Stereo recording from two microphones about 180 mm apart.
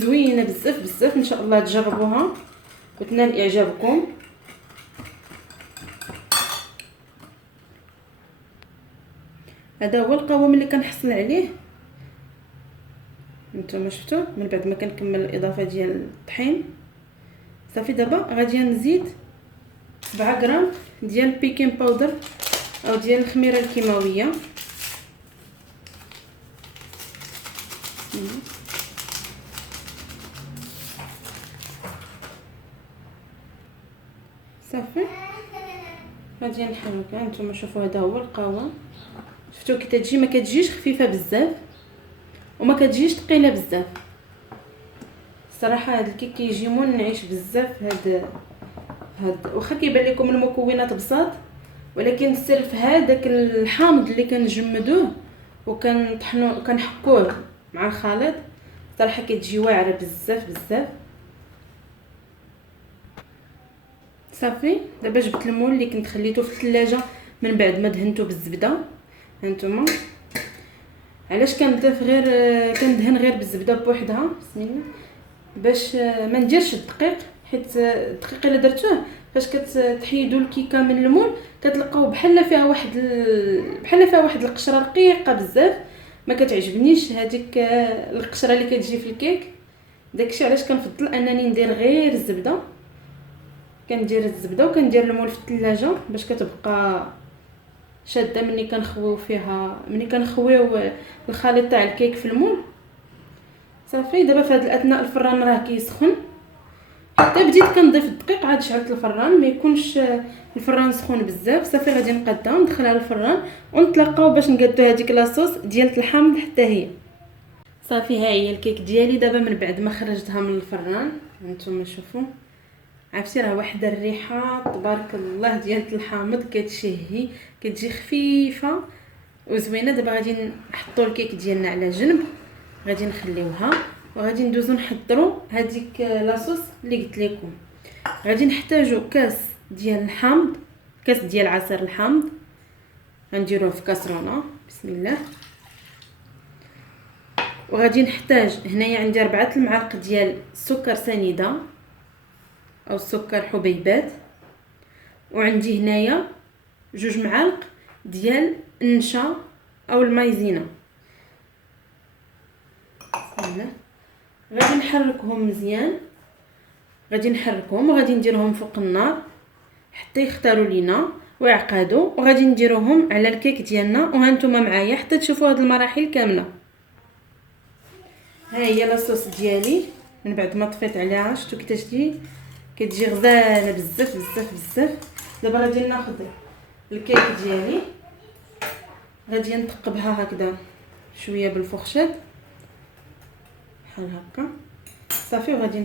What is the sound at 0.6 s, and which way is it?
A woman's voice, 60° right (ahead or behind).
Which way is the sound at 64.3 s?
50° right (ahead or behind).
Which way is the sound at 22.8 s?
60° right (ahead or behind).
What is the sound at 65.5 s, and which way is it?
Speech, 55° right (ahead or behind).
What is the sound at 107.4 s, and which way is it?
Speech, 55° right (ahead or behind).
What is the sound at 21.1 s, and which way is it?
Speech, 55° right (ahead or behind).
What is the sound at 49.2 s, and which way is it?
A woman's voice, 55° right (ahead or behind).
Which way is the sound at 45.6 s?
55° right (ahead or behind).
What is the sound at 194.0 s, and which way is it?
Speech, 60° right (ahead or behind).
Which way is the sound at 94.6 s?
55° right (ahead or behind).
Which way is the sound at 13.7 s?
50° right (ahead or behind).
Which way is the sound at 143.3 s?
60° right (ahead or behind).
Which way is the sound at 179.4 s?
55° right (ahead or behind).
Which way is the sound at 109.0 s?
55° right (ahead or behind).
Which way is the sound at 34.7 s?
55° right (ahead or behind).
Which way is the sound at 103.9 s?
55° right (ahead or behind).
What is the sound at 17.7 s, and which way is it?
A woman's voice, 55° right (ahead or behind).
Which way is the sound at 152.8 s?
55° right (ahead or behind).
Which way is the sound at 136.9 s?
55° right (ahead or behind).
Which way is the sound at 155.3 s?
55° right (ahead or behind).